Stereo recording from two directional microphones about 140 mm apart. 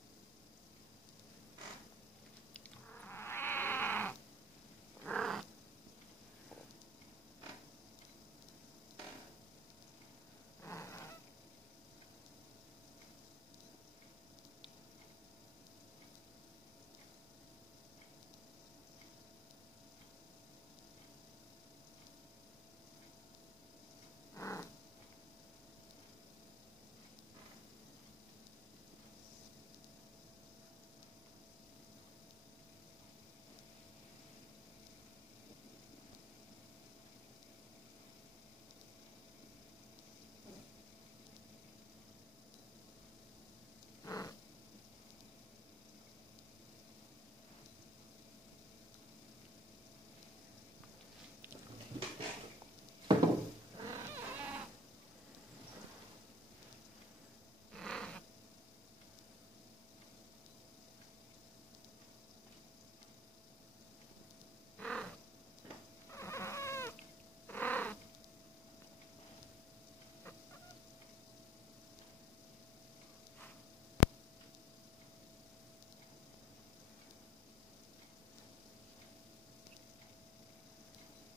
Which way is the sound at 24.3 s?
20° left (ahead or behind).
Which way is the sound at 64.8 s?
5° left (ahead or behind).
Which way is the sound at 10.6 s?
20° left (ahead or behind).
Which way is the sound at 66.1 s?
20° left (ahead or behind).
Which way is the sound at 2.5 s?
10° left (ahead or behind).